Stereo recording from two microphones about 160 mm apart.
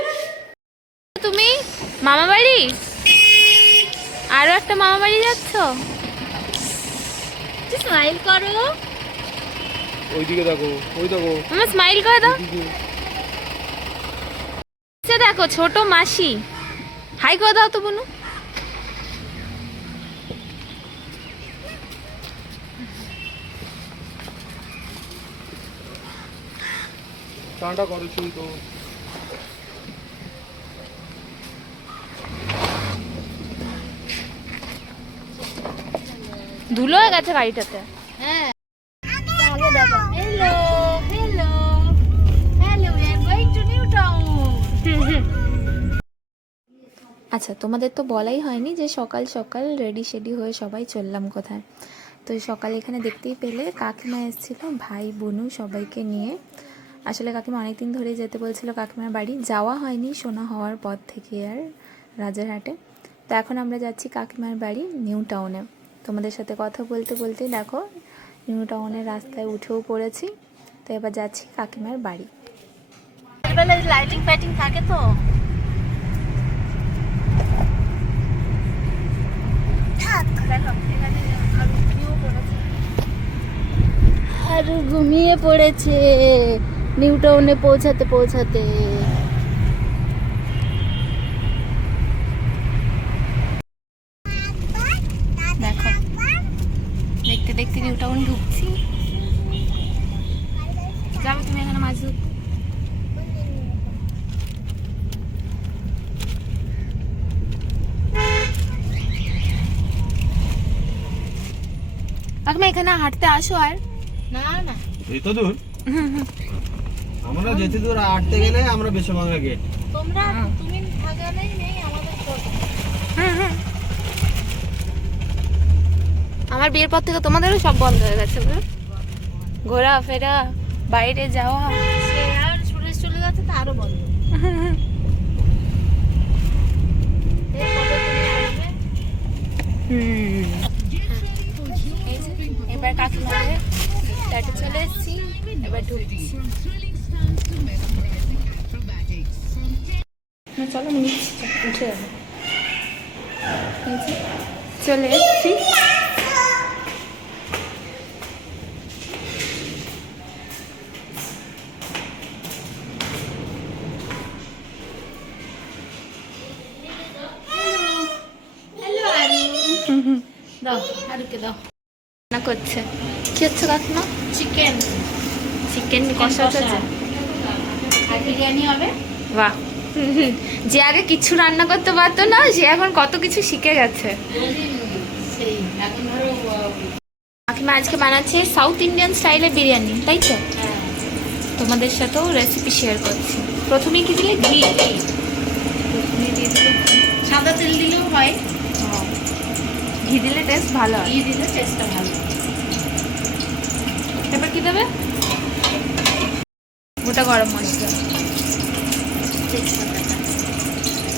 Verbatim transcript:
তুমি মামা বাড়ি আরো একটা মামা বাড়ি যাচ্ছ? স্মাইল করো, ওইদিকে দেখো, ওই দেখো মামা স্মাইল করে দাও। দেখো ছোট মাসি, হাই করে দাও তো বোনু। টাটা করো শুই তো। ধুলো হয়ে গেছে গাড়িটাতে। হ্যাঁ আগে দেখো। Hello hello hello, we are going to new town. আচ্ছা তোমাদের তো বলাই হয়নি যে সকাল সকাল রেডি শেডি হয়ে সবাই চললাম কোথায়। তো সকালে এখানে দেখতেই পেলে কাকিমা এসেছিলো ভাই বোনু সবাইকে নিয়ে। আসলে কাকিমা অনেকদিন ধরেই যেতে বলছিল কাকিমার বাড়ি, যাওয়া হয়নি শোনা হওয়ার পর থেকে আর রাজারহাটে। তো এখন আমরা যাচ্ছি কাকিমার বাড়ি নিউ টাউনে। তোমাদের সাথে কথা বলতে বলতেই দেখো নিউ টাউনের রাস্তায় উঠেও পড়েছি। তো এবার যাচ্ছি কাকিমার বাড়ি। লাইটিং ফাইটিং থাকে তো আর ঘুমিয়ে পড়েছে নিউ টাউনে পৌঁছাতে পৌঁছাতে। দেখো দেখতে দেখতে নিউ টাউন ঢুকছি। যাবে তুমি এখানে মাছ ধরতে? কাকিমা এখানে হাঁটতে আসো? আর না না এই তো দূর, আমরা যেতে দূর হাঁটতে গেলে আমরা বিশ্ববাংলা গেট। তোমরা তুমি ভাগালেই নেই আমাদের তো। হ্যাঁ হ্যাঁ আমার বিয়ের পর থেকে তোমাদেরও সব বন্ধ হয়ে গেছে বলো, ঘোরা ফেরা বাইরে যাওয়া। সে আর ছুটে চলে যাচ্ছে তো আরো বন্ধ। হুম এবার কাকিমাদের ফ্ল্যাটে চলে এসেছি, এবার ঢুকছি। চলো আমি নিচ্ছি, উঠে যাবো। চলে এসেছি দাও আরুকে দাও। রান্না করছে কি হচ্ছে কাকিমা? চিকেন চিকেন কষা হচ্ছে আর বিরিয়ানি হবে। বাহ, যে আগে কিছু রান্না করতে পারতো না সে এখন কত কিছু শিখে গেছে। কাকিমা আজকে বানাচ্ছে সাউথ ইন্ডিয়ান স্টাইলের বিরিয়ানি, তাই তো? তোমাদের সাথেও রেসিপি শেয়ার করছি। প্রথমে কি দিলে? ঘি। প্রথমে দিয়ে দিলে সাদা তেল দিলেও হয়, ঘি দিলে টেস্ট ভালো হয়। ঘি দিলে টেস্টটা ভালো। এবার কি দেবে? গোটা গরম মশলা।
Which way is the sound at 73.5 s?
10° left (ahead or behind).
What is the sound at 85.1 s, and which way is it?
Speech, 30° right (ahead or behind).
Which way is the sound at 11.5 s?
5° left (ahead or behind).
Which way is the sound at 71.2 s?
20° right (ahead or behind).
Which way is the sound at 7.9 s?
30° left (ahead or behind).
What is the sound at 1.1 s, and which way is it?
Speech, 5° left (ahead or behind).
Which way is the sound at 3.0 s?
75° left (ahead or behind).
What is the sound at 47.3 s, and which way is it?
Speech, 30° right (ahead or behind).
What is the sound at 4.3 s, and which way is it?
Speech, centre (ahead or behind).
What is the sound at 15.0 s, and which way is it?
Speech, 10° left (ahead or behind).